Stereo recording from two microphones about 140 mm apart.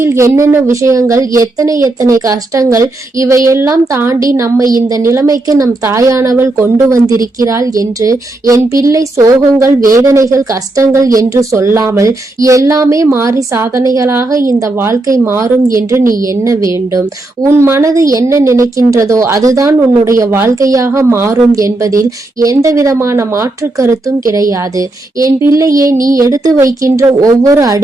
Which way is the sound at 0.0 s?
20° right (ahead or behind).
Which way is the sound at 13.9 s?
20° right (ahead or behind).